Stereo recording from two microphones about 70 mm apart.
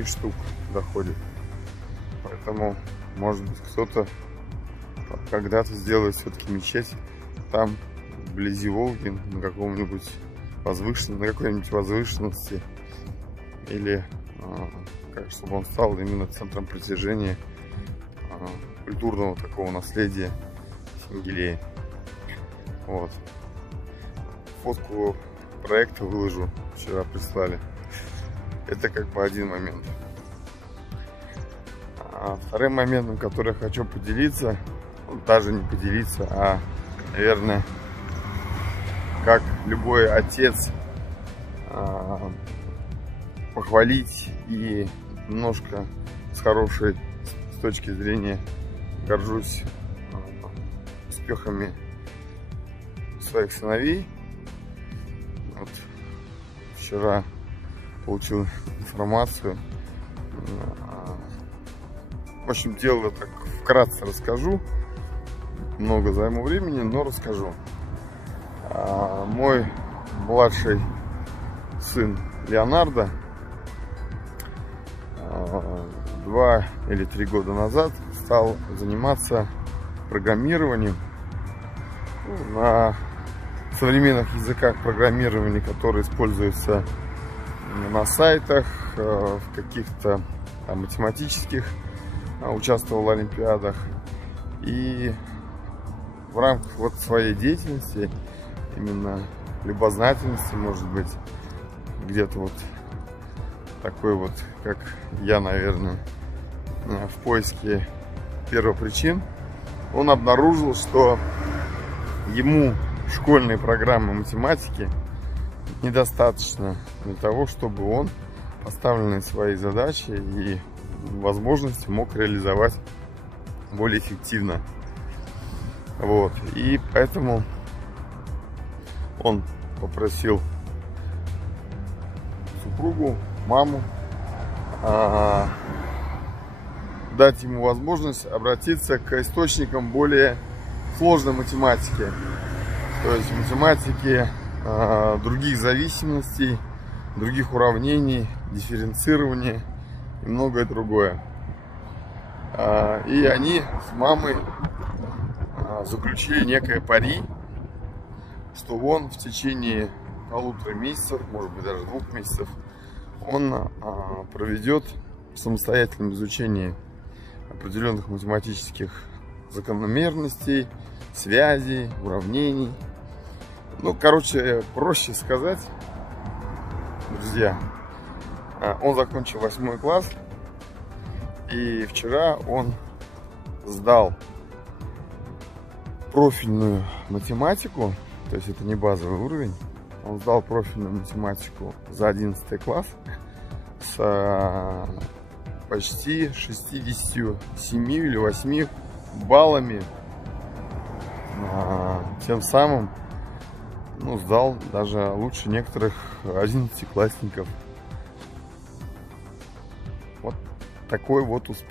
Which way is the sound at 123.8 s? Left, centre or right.
Right.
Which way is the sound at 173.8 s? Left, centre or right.
Right.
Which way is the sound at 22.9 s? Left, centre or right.
Right.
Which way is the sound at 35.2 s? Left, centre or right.
Right.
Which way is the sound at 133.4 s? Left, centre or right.
Right.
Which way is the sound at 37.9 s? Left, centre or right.
Left.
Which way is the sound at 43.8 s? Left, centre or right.
Right.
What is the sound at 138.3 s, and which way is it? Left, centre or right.
Speech, right.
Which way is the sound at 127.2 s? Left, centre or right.
Right.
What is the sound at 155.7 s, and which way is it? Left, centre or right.
Speech, right.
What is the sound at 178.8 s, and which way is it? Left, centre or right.
Speech, right.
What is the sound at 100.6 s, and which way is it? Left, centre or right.
Speech, right.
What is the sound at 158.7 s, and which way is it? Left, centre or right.
Speech, right.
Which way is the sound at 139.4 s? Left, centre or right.
Right.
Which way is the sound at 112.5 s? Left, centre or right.
Right.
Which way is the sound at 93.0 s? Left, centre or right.
Right.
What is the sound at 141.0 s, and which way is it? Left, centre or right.
Speech, right.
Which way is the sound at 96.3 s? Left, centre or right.
Right.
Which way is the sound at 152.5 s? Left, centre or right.
Right.